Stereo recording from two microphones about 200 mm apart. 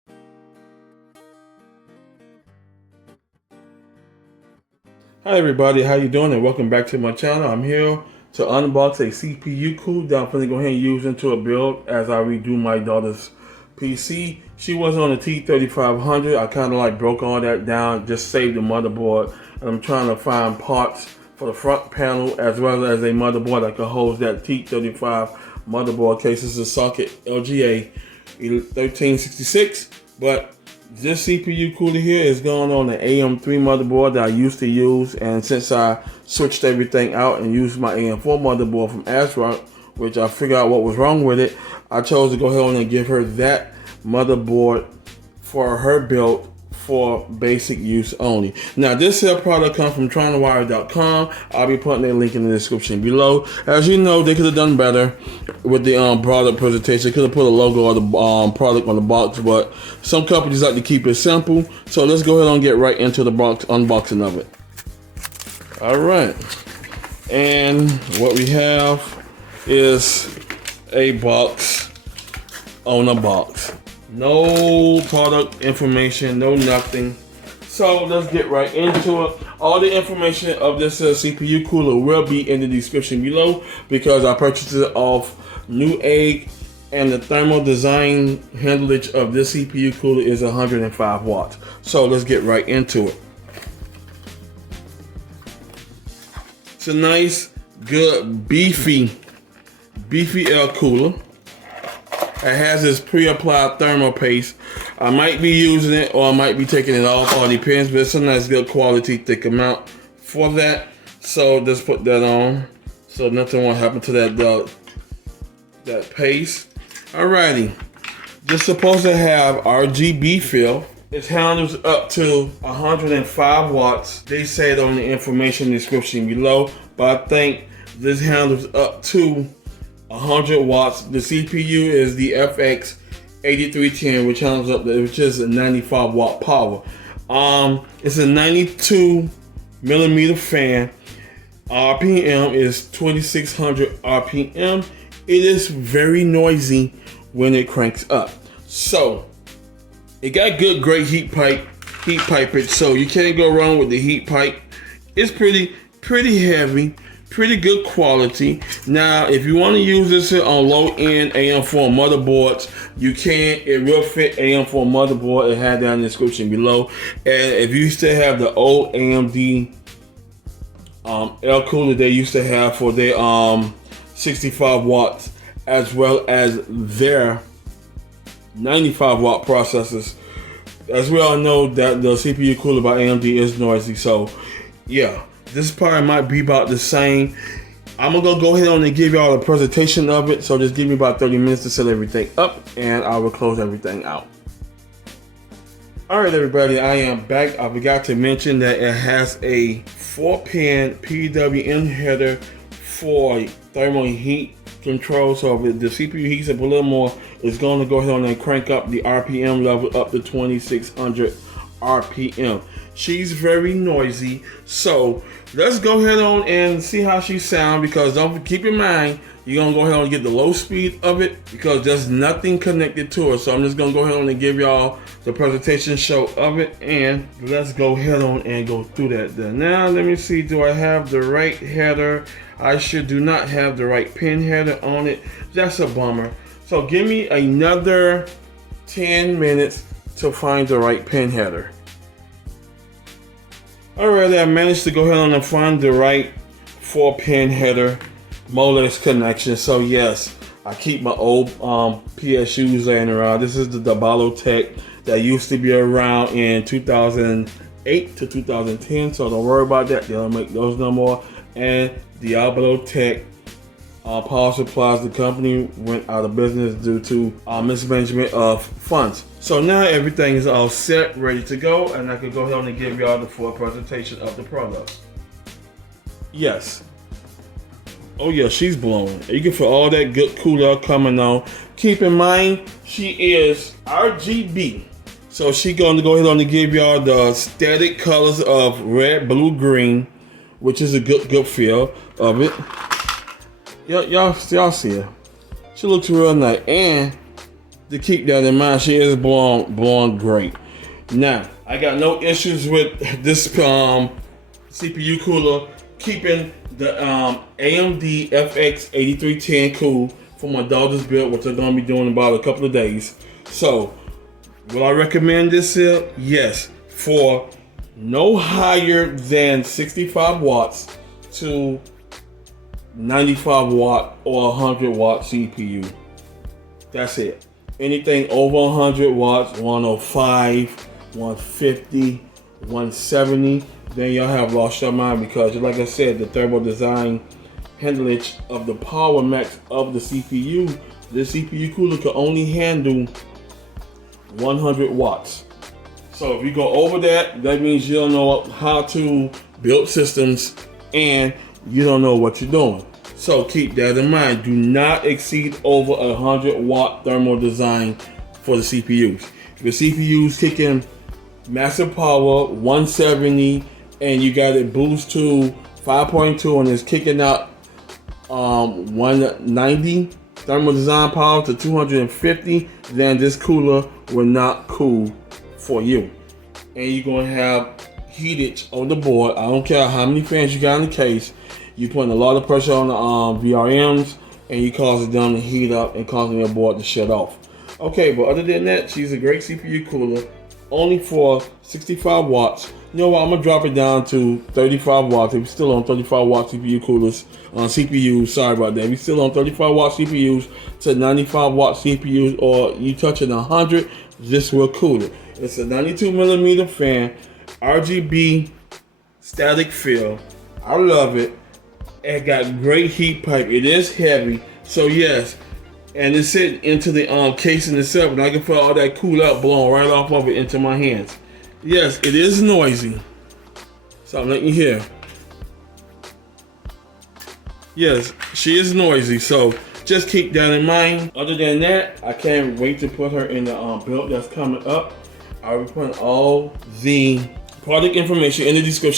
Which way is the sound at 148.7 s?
35° right (ahead or behind).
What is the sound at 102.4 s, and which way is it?
Speech, 55° right (ahead or behind).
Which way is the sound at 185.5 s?
55° right (ahead or behind).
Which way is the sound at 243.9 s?
35° right (ahead or behind).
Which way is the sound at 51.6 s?
30° right (ahead or behind).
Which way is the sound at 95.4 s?
Centre (ahead or behind).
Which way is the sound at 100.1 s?
60° right (ahead or behind).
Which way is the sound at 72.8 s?
40° right (ahead or behind).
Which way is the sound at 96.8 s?
60° right (ahead or behind).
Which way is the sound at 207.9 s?
35° right (ahead or behind).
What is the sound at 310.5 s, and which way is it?
A man's voice, 55° right (ahead or behind).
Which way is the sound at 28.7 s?
30° right (ahead or behind).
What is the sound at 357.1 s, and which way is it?
Speech, 35° right (ahead or behind).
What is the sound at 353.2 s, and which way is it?
Speech, 55° right (ahead or behind).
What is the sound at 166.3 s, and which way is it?
Speech, 45° right (ahead or behind).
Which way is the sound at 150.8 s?
60° right (ahead or behind).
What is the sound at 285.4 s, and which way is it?
A man's voice, 50° right (ahead or behind).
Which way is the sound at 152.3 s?
65° right (ahead or behind).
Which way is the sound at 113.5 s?
60° right (ahead or behind).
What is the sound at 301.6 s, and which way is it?
A man's voice, 40° right (ahead or behind).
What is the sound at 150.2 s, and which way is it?
Speech, 35° right (ahead or behind).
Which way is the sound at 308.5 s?
30° right (ahead or behind).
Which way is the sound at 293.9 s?
20° right (ahead or behind).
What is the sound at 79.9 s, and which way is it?
Speech, 35° right (ahead or behind).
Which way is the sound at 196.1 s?
15° right (ahead or behind).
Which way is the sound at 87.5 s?
40° right (ahead or behind).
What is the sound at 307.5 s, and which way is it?
Speech, 55° right (ahead or behind).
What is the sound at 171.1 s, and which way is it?
Speech, 30° right (ahead or behind).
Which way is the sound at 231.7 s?
65° right (ahead or behind).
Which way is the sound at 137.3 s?
50° right (ahead or behind).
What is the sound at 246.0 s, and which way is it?
Speech, 35° right (ahead or behind).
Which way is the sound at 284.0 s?
25° right (ahead or behind).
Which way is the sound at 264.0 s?
25° right (ahead or behind).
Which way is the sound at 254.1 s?
25° right (ahead or behind).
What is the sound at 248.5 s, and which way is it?
Speech, 25° right (ahead or behind).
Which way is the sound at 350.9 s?
30° right (ahead or behind).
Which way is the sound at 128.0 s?
55° right (ahead or behind).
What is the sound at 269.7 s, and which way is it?
Speech, 40° right (ahead or behind).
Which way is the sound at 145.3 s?
40° right (ahead or behind).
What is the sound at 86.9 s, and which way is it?
Speech, 20° right (ahead or behind).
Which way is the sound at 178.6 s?
25° right (ahead or behind).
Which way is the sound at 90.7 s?
10° right (ahead or behind).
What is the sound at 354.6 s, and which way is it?
Speech, 45° right (ahead or behind).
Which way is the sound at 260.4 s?
30° right (ahead or behind).